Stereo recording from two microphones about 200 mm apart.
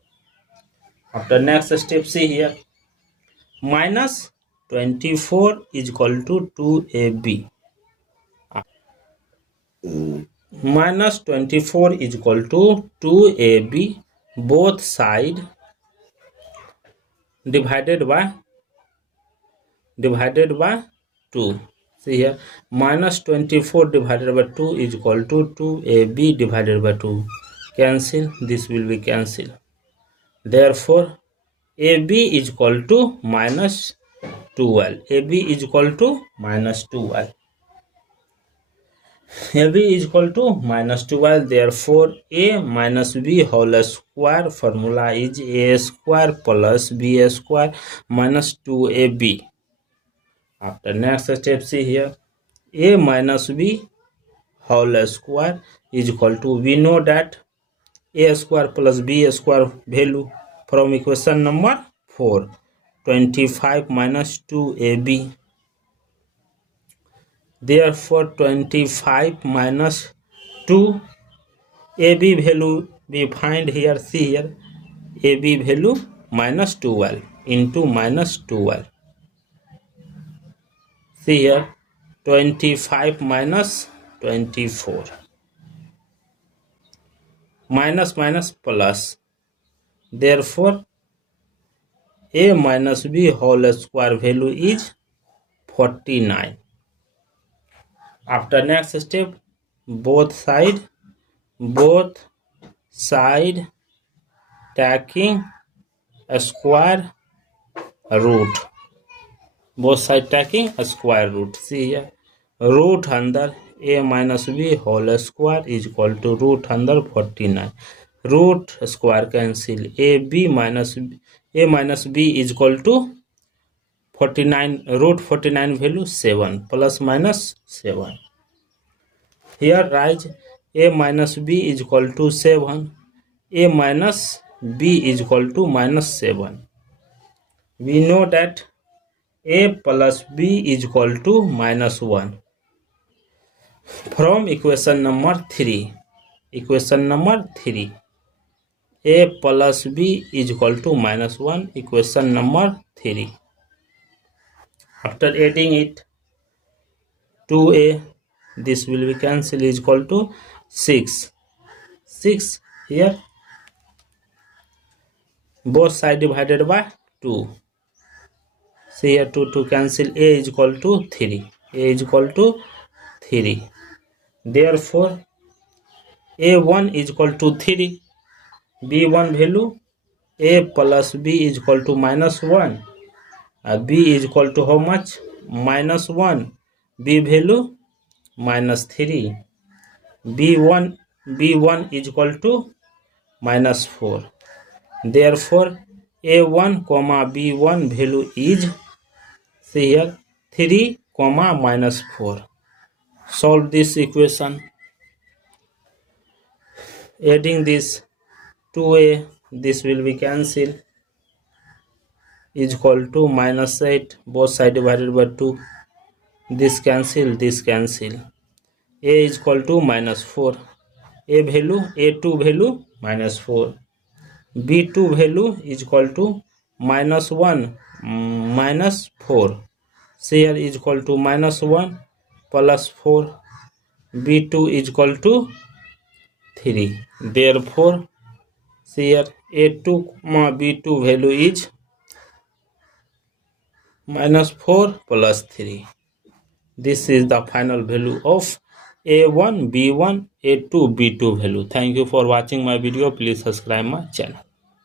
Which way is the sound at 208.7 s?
45° right (ahead or behind).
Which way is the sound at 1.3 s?
45° right (ahead or behind).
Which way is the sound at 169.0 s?
45° right (ahead or behind).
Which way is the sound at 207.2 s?
45° right (ahead or behind).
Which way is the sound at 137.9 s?
50° right (ahead or behind).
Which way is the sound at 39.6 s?
55° right (ahead or behind).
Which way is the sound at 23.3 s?
50° right (ahead or behind).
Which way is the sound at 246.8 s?
45° right (ahead or behind).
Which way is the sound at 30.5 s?
50° right (ahead or behind).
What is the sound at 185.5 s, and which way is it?
Speech, 45° right (ahead or behind).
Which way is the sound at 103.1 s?
40° right (ahead or behind).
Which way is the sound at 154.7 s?
50° right (ahead or behind).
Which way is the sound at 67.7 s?
45° right (ahead or behind).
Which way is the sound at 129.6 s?
50° right (ahead or behind).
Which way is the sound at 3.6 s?
45° right (ahead or behind).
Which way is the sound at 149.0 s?
40° right (ahead or behind).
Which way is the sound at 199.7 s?
40° right (ahead or behind).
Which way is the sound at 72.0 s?
45° right (ahead or behind).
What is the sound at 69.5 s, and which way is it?
Speech, 45° right (ahead or behind).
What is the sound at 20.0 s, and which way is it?
Speech, 45° right (ahead or behind).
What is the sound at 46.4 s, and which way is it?
Speech, 50° right (ahead or behind).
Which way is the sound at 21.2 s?
50° right (ahead or behind).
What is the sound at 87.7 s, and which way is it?
Speech, 45° right (ahead or behind).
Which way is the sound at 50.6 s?
40° right (ahead or behind).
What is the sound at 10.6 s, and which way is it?
Speech, 50° right (ahead or behind).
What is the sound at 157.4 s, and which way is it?
Speech, 45° right (ahead or behind).